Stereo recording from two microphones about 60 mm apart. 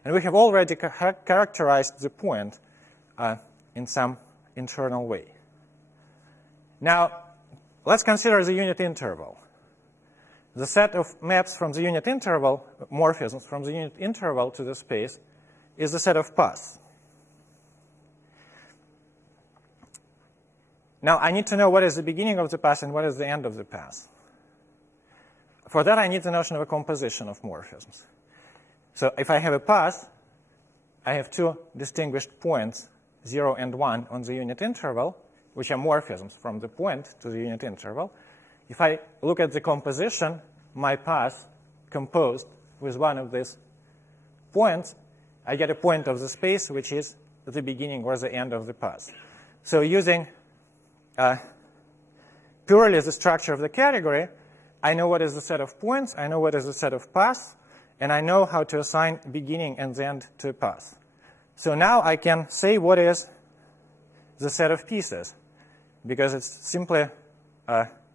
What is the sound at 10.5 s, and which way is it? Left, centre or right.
A man's voice, left.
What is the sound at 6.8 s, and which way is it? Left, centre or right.
A man's voice, left.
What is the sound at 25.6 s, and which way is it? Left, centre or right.
A man's voice, left.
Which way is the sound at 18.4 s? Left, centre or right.
Left.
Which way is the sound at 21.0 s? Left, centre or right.
Left.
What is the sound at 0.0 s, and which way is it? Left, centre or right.
Speech, left.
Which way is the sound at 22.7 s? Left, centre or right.
Left.